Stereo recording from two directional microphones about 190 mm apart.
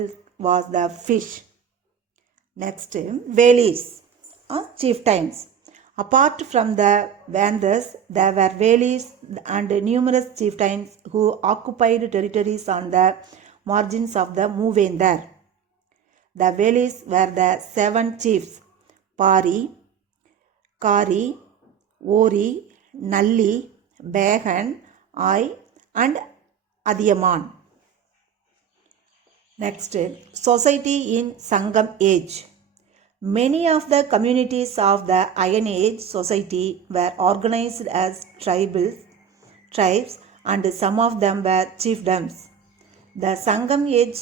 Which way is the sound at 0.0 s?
35° right (ahead or behind).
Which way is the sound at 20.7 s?
40° right (ahead or behind).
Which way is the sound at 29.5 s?
40° right (ahead or behind).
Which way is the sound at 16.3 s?
40° right (ahead or behind).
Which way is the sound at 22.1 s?
40° right (ahead or behind).